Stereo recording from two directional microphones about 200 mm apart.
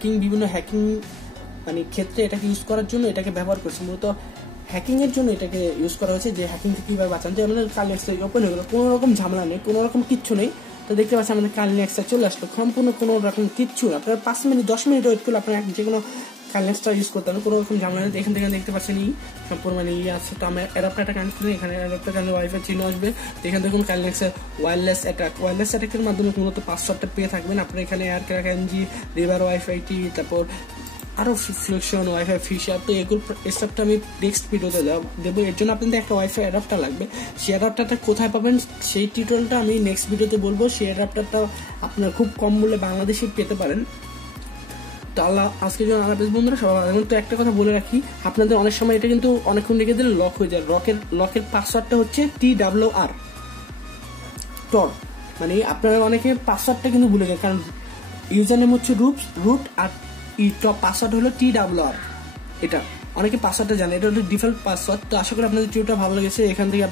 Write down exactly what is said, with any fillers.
King বিভিন্ন hacking মানে ক্ষেত্রে এটাকে ইউজ করার জন্য এটাকে ব্যবহার করছে, মূলত হ্যাকিং এর জন্য এটাকে ইউজ করা হয়েছে, যে হ্যাকিং থেকে কিভাবে বাঁচান। যে আমাদের কার্নেক্সটা ওপেন হয়ে গেলো, কোনো রকম ঝামেলা নেই, কোনো রকম কিচ্ছু নেই। তো দেখতে পাচ্ছি আমাদের কার্নেক্সটা চলে আসলো, সম্পূর্ণ কোনো রকম কিচ্ছু না। আপনার পাঁচ মিনিট দশ মিনিট ওয়েট করলে আপনার যে কোনো কার্নেক্সটা ইউজ করতে হবে, কোনো রকম ঝামেলা নেই। এখান থেকে দেখতে পাচ্ছেন এই সম্পূর্ণ মানে ইয়ে আছে। তো আমরা অ্যাডাপ্টারটা কানেক্ট করি, এখানে অ্যাডাপ্টার কারণে ওয়াইফাই চিহ্ন আসবে। তো এখানে দেখুন কার্নেক্সের ওয়্যারলেস অ্যাটাক, ওয়্যারলেস অ্যাটাকের মাধ্যমে মূলত পাসওয়ার্ডটা পেয়ে থাকবেন। আপনার এখানে এয়ার ক্র্যাক এনজি, রিভার ওয়াইফাইটি, তারপর আরও ফ্লেকশন, ওয়াইফাই ফিশার। তো এগুলো স্টাফটা আমি নেক্সট ভিডিওতে দেবো। এর জন্য আপনাদের একটা ওয়াইফাই অ্যাডাপ্টার লাগবে। সেই অ্যাডাপ্টারটা কোথায় পাবেন সেই টিউটোরিয়ালটা আমি নেক্সট ভিডিওতে বলবো। সেই অ্যাডাপ্টারটা আপনার খুব কম মূল্যে বাংলাদেশে পেতে পারেন। তো আল্লাহ আজকের জন্য আল্লাহ হাফেজ বন্ধুরা, সবাই ভালো। তো একটা কথা বলে রাখি, আপনাদের অনেক সময় এটা কিন্তু অনেকক্ষণ রেখে দিলে লক হয়ে যায়। লকের লকের পাসওয়ার্ডটা হচ্ছে টি ডাব্লিউ আর টর, মানে আপনারা অনেকে পাসওয়ার্ডটা কিন্তু ভুলে যায়, কারণ ইউজার নেম হচ্ছে রুট রুট আর ই টপ পাসওয়ার্ড হলো টি ডাব্লিউ আর। এটা অনেকে পাসওয়ার্ডটা জানে, এটা হলো ডিফল্ট পাসওয়ার্ড। তো আশা করি আপনাদের ভিডিওটা ভালো লেগেছে। এখান থেকে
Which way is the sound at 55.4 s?
40° left (ahead or behind).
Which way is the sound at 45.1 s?
50° left (ahead or behind).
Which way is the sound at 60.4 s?
50° left (ahead or behind).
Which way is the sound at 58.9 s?
30° left (ahead or behind).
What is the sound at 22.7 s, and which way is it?
Speech, 50° left (ahead or behind).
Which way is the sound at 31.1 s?
50° left (ahead or behind).